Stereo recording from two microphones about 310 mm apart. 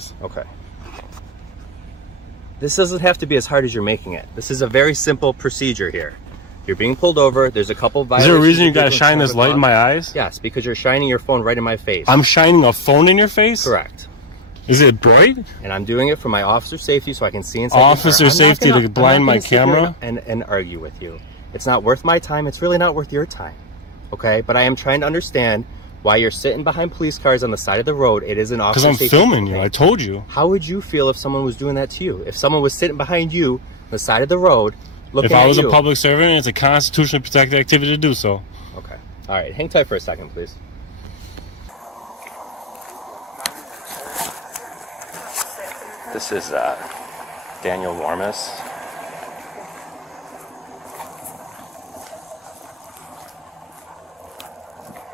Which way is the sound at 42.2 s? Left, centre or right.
Centre.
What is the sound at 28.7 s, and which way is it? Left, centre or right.
Speech, left.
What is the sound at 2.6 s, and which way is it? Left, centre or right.
Speech, centre.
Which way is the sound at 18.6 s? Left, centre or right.
Centre.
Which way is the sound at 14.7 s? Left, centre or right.
Left.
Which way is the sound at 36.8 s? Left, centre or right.
Left.